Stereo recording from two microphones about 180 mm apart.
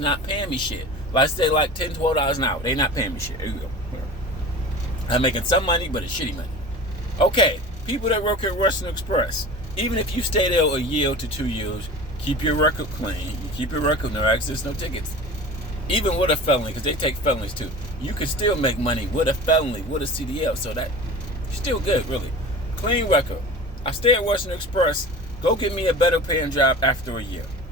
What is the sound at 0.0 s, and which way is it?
Speech, 25° left (ahead or behind).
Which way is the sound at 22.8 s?
30° left (ahead or behind).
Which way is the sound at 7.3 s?
30° left (ahead or behind).